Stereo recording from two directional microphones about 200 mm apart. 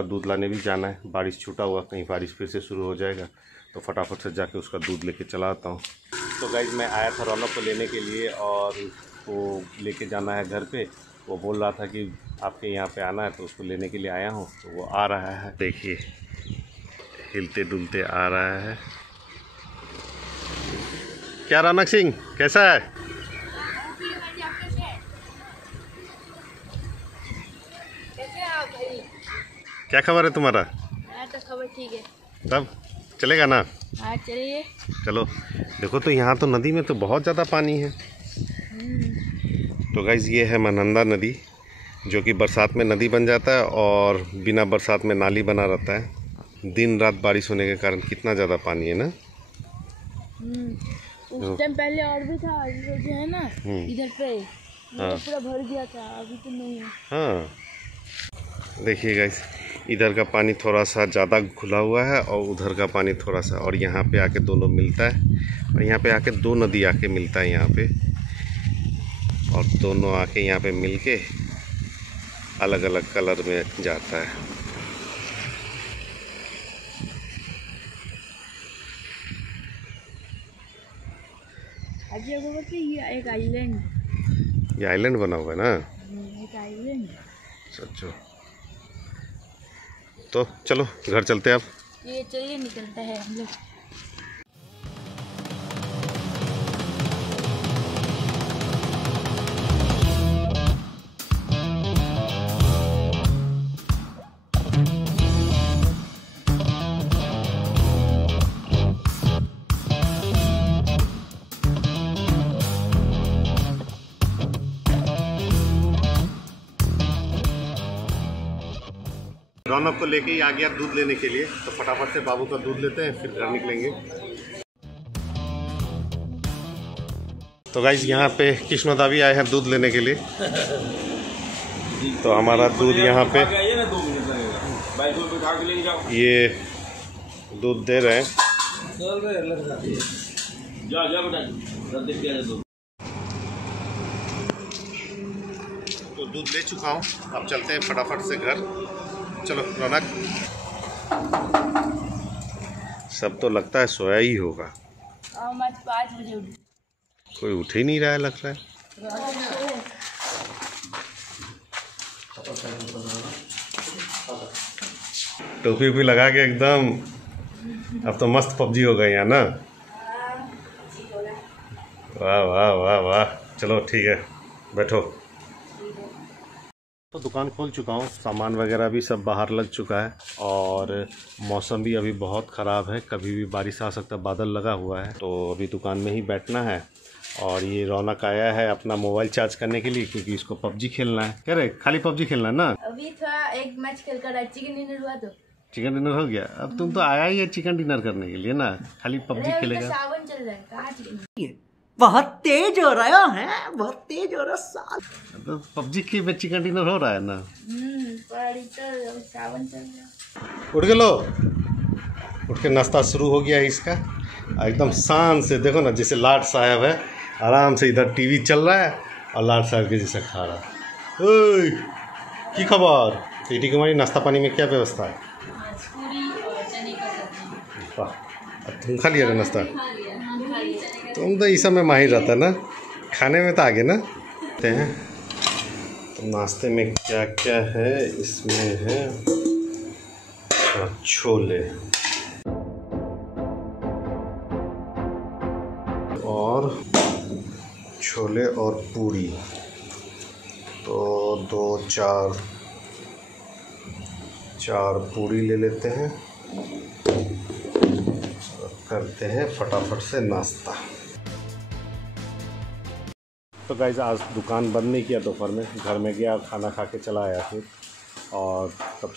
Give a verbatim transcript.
दूध लाने भी जाना है, बारिश छूटा हुआ, कहीं बारिश फिर से शुरू हो जाएगा तो फटाफट से जाके उसका दूध लेके चला आता हूँ। तो गाइस मैं आया था रौनक को लेने के लिए और वो लेके जाना है घर पे। वो बोल रहा था कि आपके यहाँ पे आना है तो उसको लेने के लिए आया हूँ। तो वो आ रहा है, देखिए हिलते डुलते आ रहा है। क्या रौनक सिंह कैसा है? क्या खबर है तुम्हारा? तो खबर ठीक है। तब चलेगा ना? हाँ चलिए। चलो। देखो तो यहाँ तो नदी में तो बहुत ज़्यादा पानी है। तो गाइस ये है महानंदा नदी, जो कि बरसात में नदी बन जाता है और बिना बरसात में नाली बना रहता है। दिन रात बारिश होने के कारण कितना ज़्यादा पानी है ना। उस टाइम पहले और भी था, जो है ना इधर पे हाँ। पूरा भर गया था, अभी तो नहीं है। हाँ देखिए गाइस, इधर का पानी थोड़ा सा ज़्यादा खुला हुआ है और उधर का पानी थोड़ा सा, और यहाँ पे आके दोनों मिलता है। और यहाँ पे आके दो नदी आके मिलता है यहाँ पे, और दोनों आके यहाँ पे मिलके अलग अलग कलर में जाता है। ये एक आइलैंड, ये आइलैंड बना हुआ है ना, एक आइलैंड। सच्चो। तो चलो घर चलते हैं अब। ये चलिए निकलते हैं हम लोग। रौनक को लेके ही आ गया दूध लेने के लिए, तो फटाफट से बाबू का दूध लेते हैं फिर घर निकलेंगे। तो गाइस यहाँ पे कृष्णदा भी आए हैं दूध लेने के लिए। तो हमारा दूध यहाँ पे ये दूध दे रहे हैं। तो दूध ले चुका हूँ, अब चलते हैं फटाफट से घर। चलो रौनक। सब तो लगता है सोया ही होगा। पाँच बजे कोई उठ ही नहीं रहा है, लग रहा है। टोपी भी लगा के एकदम, अब तो मस्त पबजी हो गए यहाँ ना। वाह वाह वाह वाह। चलो ठीक है, बैठो। तो दुकान खोल चुका हूँ, सामान वगैरह भी सब बाहर लग चुका है और मौसम भी अभी बहुत ख़राब है, कभी भी बारिश आ सकता है, बादल लगा हुआ है। तो अभी दुकान में ही बैठना है। और ये रौनक आया है अपना मोबाइल चार्ज करने के लिए, क्योंकि इसको पबजी खेलना है। कह रहे खाली पबजी खेलना है ना? अभी थोड़ा एक मैच खेल कर चिकन डिनर हुआ, तो चिकन डिनर हो गया। अब तुम तो आया ही है चिकन डिनर करने के लिए ना, खाली पबजी खेलेगा। सावन चल रहा है, कहाँ चिकन? बहुत तेज हो रहा है, बहुत तेज हो रहा है। तो पबजी की में चिकन डिनर हो रहा है ना। सावन चल रहा। उठ के लो, उठ के नाश्ता शुरू हो गया है इसका। एकदम शान से देखो ना, जैसे लाट साहब है, आराम से इधर टीवी चल रहा है और लाट साहब के जैसे खा रहा है। ओए की खबर? बेटी कुमारी, नाश्ता पानी में क्या व्यवस्था है? पूरी और चने का सब्जी। वाह, तुम खा लिया नाश्ता? तुम तो इस समय माहिर रहता ना, खाने में तो आगे ना हैं। तो नाश्ते में क्या क्या है? इसमें है छोले और छोले और पूरी। तो दो चार चार पूरी ले लेते हैं, करते हैं फटाफट से नाश्ता। तो गाइस आज दुकान बंद नहीं किया दोपहर में, घर में गया खाना खा के चला आया फिर। और तब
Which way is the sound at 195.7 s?
5° left (ahead or behind).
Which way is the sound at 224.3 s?
5° right (ahead or behind).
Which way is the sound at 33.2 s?
Centre (ahead or behind).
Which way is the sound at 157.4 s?
5° right (ahead or behind).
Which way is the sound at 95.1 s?
Centre (ahead or behind).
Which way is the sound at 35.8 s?
10° right (ahead or behind).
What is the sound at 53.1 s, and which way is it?
Speech, 70° left (ahead or behind).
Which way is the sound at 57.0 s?
Centre (ahead or behind).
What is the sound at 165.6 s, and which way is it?
Speech, 10° right (ahead or behind).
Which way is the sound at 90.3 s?
5° right (ahead or behind).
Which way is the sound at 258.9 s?
5° right (ahead or behind).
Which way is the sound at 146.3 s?
Centre (ahead or behind).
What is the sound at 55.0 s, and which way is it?
Speech, centre (ahead or behind).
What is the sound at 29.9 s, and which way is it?
Speech, 5° right (ahead or behind).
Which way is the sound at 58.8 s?
5° right (ahead or behind).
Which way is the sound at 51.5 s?
60° left (ahead or behind).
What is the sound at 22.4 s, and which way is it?
Speech, 5° right (ahead or behind).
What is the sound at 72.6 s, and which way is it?
Speech, centre (ahead or behind).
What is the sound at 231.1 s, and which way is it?
Dishes, centre (ahead or behind).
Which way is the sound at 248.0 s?
Centre (ahead or behind).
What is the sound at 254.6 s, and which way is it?
Speech, 5° right (ahead or behind).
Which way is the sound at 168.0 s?
10° right (ahead or behind).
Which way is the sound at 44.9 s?
5° right (ahead or behind).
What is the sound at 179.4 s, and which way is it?
Speech, 5° right (ahead or behind).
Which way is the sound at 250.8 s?
Centre (ahead or behind).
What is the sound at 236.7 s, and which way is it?
Dishes, 5° right (ahead or behind).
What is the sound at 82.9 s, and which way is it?
A woman's voice, 65° left (ahead or behind).